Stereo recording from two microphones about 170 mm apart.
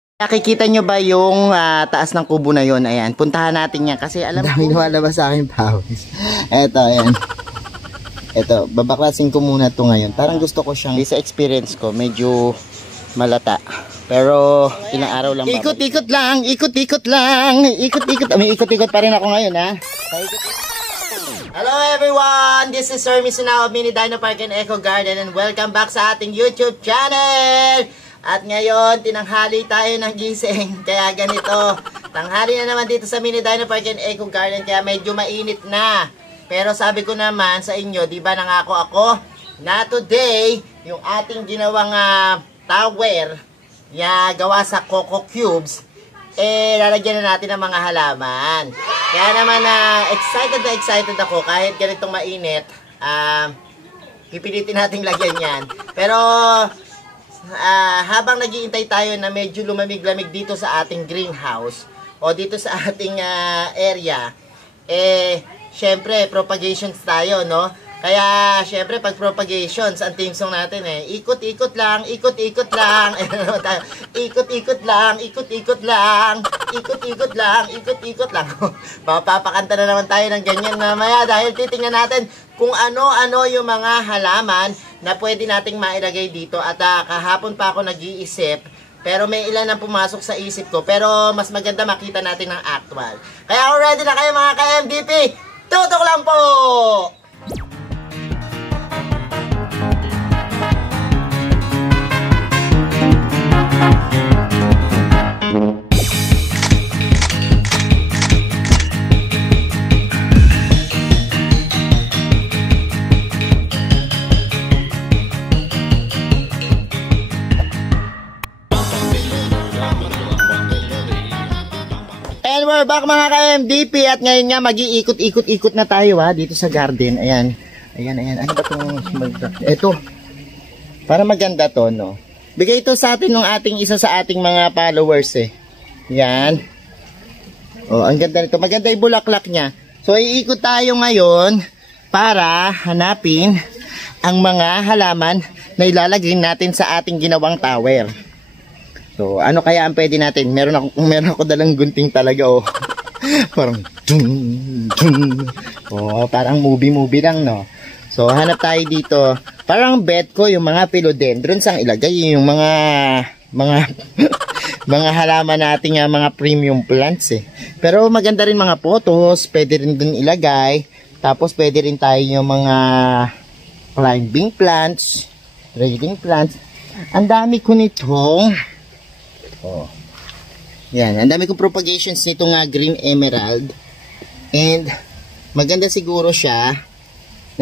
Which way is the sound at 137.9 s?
20° left (ahead or behind).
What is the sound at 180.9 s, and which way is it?
Speech, 20° left (ahead or behind).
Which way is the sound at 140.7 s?
5° left (ahead or behind).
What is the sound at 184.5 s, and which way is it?
Speech, 20° left (ahead or behind).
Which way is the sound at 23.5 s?
Centre (ahead or behind).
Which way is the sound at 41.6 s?
Centre (ahead or behind).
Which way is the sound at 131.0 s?
5° left (ahead or behind).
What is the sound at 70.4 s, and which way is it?
Speech, centre (ahead or behind).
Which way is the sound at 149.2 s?
5° left (ahead or behind).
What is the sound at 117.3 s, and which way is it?
Music, centre (ahead or behind).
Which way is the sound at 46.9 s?
5° right (ahead or behind).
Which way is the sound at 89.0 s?
Centre (ahead or behind).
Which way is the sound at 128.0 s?
5° right (ahead or behind).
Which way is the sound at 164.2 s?
Centre (ahead or behind).